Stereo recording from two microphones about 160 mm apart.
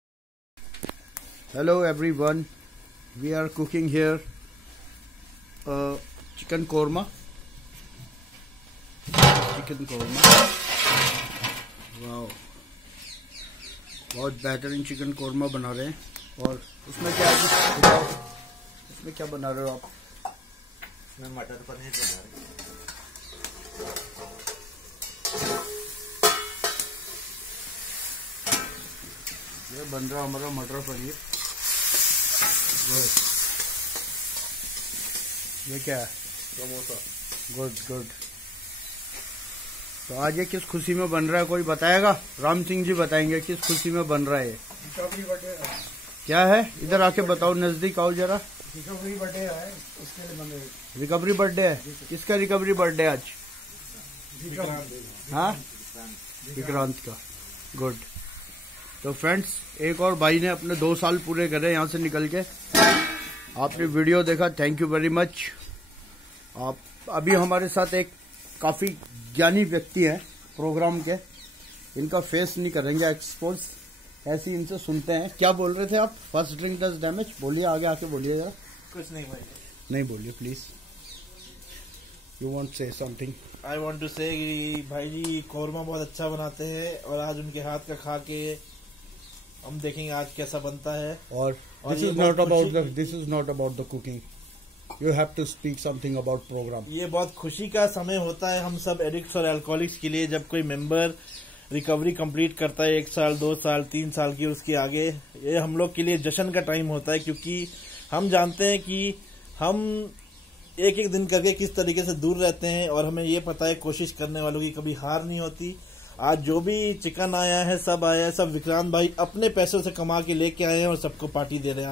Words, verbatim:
Hello everyone, we are cooking here uh, chicken korma. Chicken korma, wow, बहुत बेहतरीन chicken korma बना रहे हैं। और उसमें क्या है, उसमें क्या बना रहे हो आप? इसमें मटर पनीर बना रहे हैं। ये बन रहा हमारा मटर पनीर। गुड, ये क्या है? समोसा। Good good. तो आज ये किस खुशी में बन रहा है, कोई बताएगा? राम सिंह जी बताएंगे किस खुशी में बन रहा है। क्या है, इधर आके बताओ, नजदीक आओ जरा। रिकवरी बर्थडे है, उसके लिए बन रहा है। रिकवरी बर्थडे है? किसका रिकवरी बर्थडे आज? हाँ, विक्रांत का। गुड। तो फ्रेंड्स, एक और भाई ने अपने दो साल पूरे करे यहाँ से निकल के। आपने वीडियो देखा, थैंक यू वेरी मच। आप अभी हमारे साथ एक काफी ज्ञानी व्यक्ति हैं प्रोग्राम के, इनका फेस नहीं करेंगे एक्सपोज, ऐसे इनसे सुनते हैं। क्या बोल रहे थे आप? फर्स्ट ड्रिंक डज डैमेज, बोलिए, आगे आके बोलिए जरा। कुछ नहीं भाई, नहीं बोलिए please. You want say something? I want to से भाई जी कोरमा बहुत अच्छा बनाते हैं और आज उनके हाथ का खा के हम देखेंगे आज कैसा बनता है। और this is not about the this is not about the cooking, You have to speak something about program. ये बहुत खुशी का समय होता है हम सब एडिक्ट्स और अल्कोहलिक्स के लिए, जब कोई मेंबर रिकवरी कंप्लीट करता है एक साल, दो साल, तीन साल की, उसके आगे ये हम लोग के लिए जश्न का टाइम होता है, क्योंकि हम जानते हैं कि हम एक एक दिन करके किस तरीके से दूर रहते हैं और हमें ये पता है कोशिश करने वालों की कभी हार नहीं होती। आज जो भी चिकन आया है, सब आया है, सब विक्रांत भाई अपने पैसों से कमा के लेके आए हैं और सबको पार्टी दे रहे हैं।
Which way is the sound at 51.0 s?
20° right (ahead or behind).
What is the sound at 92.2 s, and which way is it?
A man's voice, 65° right (ahead or behind).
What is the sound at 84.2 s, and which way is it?
Speech, 20° left (ahead or behind).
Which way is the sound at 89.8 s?
30° left (ahead or behind).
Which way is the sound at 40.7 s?
5° right (ahead or behind).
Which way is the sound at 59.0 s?
10° right (ahead or behind).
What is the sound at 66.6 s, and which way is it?
Speech, 15° right (ahead or behind).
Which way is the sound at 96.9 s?
15° left (ahead or behind).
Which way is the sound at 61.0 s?
5° right (ahead or behind).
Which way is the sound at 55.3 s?
5° right (ahead or behind).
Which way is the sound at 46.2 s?
10° right (ahead or behind).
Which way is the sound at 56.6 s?
10° right (ahead or behind).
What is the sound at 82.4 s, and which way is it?
A man's voice, 55° right (ahead or behind).